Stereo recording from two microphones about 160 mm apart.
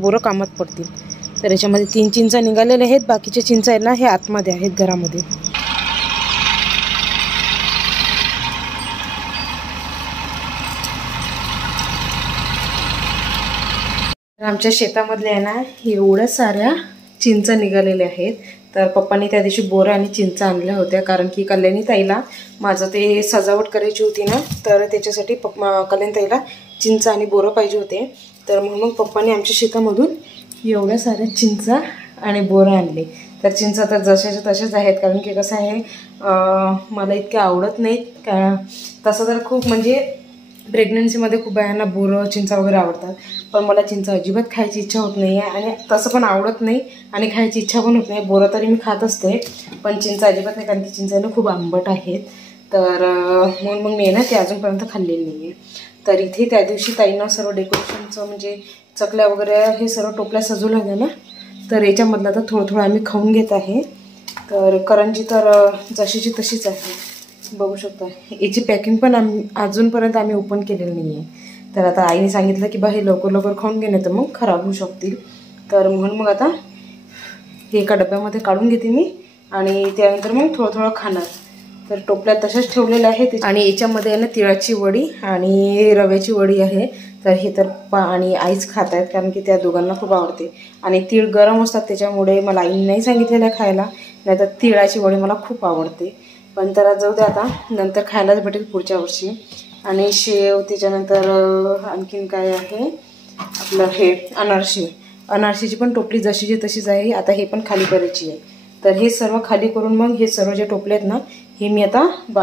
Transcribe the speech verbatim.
बोरं कामात पडतील. तर याच्यामध्ये तीन चिंचा निघालेले आहेत. बाकीचे चिंचा आहे ना हे आतमध्ये आहेत घरामध्ये. आमच्या शेतामधले आहे ना एवढ्या साऱ्या चिंचा निघालेल्या आहेत. तर पप्पांनी त्या दिवशी बोरं आणि चिंचा आणल्या होत्या, कारण की कल्याणी ताईला माझं ते सजावट करायची होती ना, तर त्याच्यासाठी पप्पा कल्याणी ताईला चिंचा आणि बोरं पाहिजे होते. तर मग मग पप्पांनी आमच्या शेतामधून एवढ्या साऱ्या चिंचा आणि बोरं आणले. तर चिंचा तर जशाच्या तशाच आहेत, कारण की कसं आहे मला इतके आवडत नाहीत का. तसं तर खूप म्हणजे प्रेग्नन्सीमध्ये खूप बायांना बोरं चिंचा वगैरे आवडतात, पण मला चिंचा अजिबात खायची इच्छा होत नाही आहे आणि तसं पण आवडत नाही आणि खायची इच्छा पण होत नाही. बोरं तरी मी खात असते पण चिंचा अजिबात नाही, कारण की चिंचा खूप आंबट आहेत. तर म्हणून मग मी ना ते अजूनपर्यंत खाल्लेली नाही आहे. तर इथे त्या दिवशी ताईनं सर्व डेकोरेशनचं म्हणजे चकल्या वगैरे हे सर्व टोपल्या सजवल्या होत्या ना, तर याच्यामधलं आता थोडं थोडं आम्ही खाऊन घेत आहे. तर करंजी तर जशीची तशीच आहे, बघू शकता. याची पॅकिंग पण आम्ही अजूनपर्यंत आम्ही ओपन केलेलं नाही आहे. तर आता आईने सांगितलं की बा हे लवकर लवकर खाऊन घे, नाही तर मग खराब होऊ शकतील. तर म्हणून मग आता हे एका डब्यामध्ये काढून घेते मी आणि त्यानंतर मग थोडं थोडं खाणार. तर टोपल्या तशाच ठेवलेल्या आहेत. आणि याच्यामध्ये आहे ना तिळाची वडी आणि रव्याची वडी आहे. तर हे तर पा आणि आईच खात आहेत, कारण की त्या दोघांना खूप आवडते. आणि तीळ गरम असतात त्याच्यामुळे मला आईने नाही सांगितलेलं आहे खायला, नाही तर तिळाची वडी मला खूप आवडते. पण तर जाऊ दे, आता नंतर खायलाच भेटेल पुढच्या वर्षी. आणि शेव, त्याच्यानंतर आणखीन काय आहे आपलं हे अनारशी. अनारशीची पण टोपली जशीची तशीच आहे. आता हे पण खाली करायची आहे. तर हे सर्व खाली करून मग हे सर्व जे टोपले आहेत ना हे मी आता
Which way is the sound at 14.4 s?
15° left (ahead or behind).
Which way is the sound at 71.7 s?
15° left (ahead or behind).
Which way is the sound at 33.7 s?
10° left (ahead or behind).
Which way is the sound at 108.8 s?
20° left (ahead or behind).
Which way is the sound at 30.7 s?
5° left (ahead or behind).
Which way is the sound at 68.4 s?
10° left (ahead or behind).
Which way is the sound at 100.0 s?
20° left (ahead or behind).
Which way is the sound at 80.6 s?
5° right (ahead or behind).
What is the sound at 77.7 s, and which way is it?
A woman's voice, 5° left (ahead or behind).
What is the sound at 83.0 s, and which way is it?
A woman's voice, 10° left (ahead or behind).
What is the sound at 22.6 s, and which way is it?
Speech, 10° left (ahead or behind).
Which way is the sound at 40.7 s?
5° left (ahead or behind).